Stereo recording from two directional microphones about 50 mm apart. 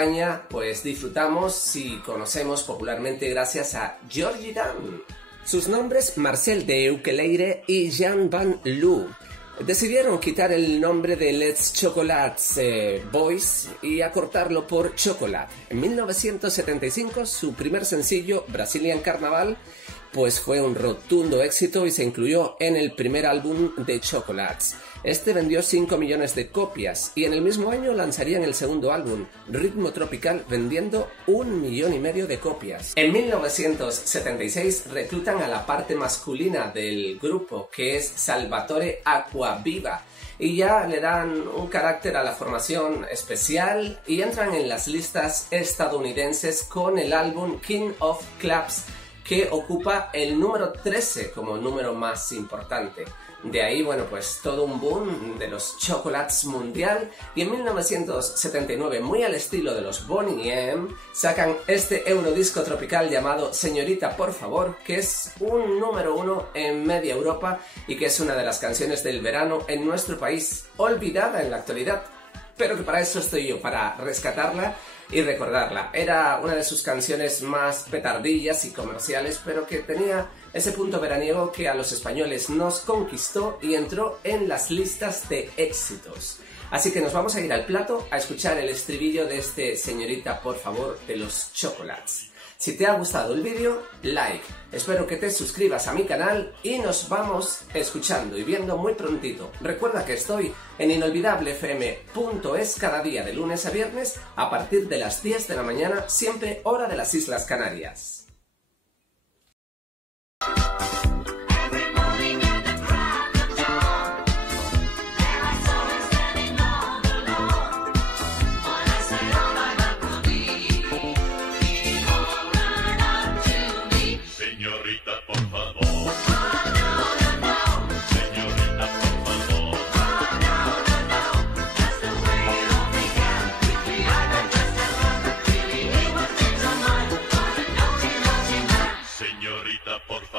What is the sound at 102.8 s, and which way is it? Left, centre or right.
Speech, right.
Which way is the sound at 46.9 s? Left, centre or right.
Centre.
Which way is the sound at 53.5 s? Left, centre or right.
Centre.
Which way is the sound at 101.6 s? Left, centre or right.
Centre.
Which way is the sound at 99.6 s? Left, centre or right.
Centre.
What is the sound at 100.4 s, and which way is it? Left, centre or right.
Speech, right.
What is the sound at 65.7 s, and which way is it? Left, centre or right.
Speech, centre.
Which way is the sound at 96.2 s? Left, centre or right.
Centre.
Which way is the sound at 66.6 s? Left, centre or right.
Centre.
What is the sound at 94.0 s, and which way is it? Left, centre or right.
Speech, right.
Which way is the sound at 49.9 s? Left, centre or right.
Centre.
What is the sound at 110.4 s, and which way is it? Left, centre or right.
Music, left.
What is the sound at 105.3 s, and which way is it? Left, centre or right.
Speech, centre.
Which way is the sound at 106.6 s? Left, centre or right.
Right.